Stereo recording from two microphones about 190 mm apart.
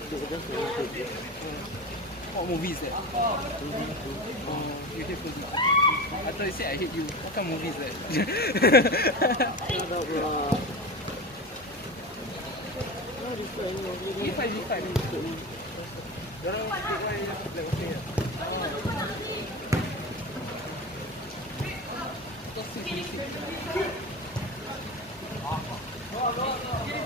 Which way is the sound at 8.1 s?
55° left (ahead or behind).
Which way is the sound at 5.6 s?
20° left (ahead or behind).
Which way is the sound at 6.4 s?
55° left (ahead or behind).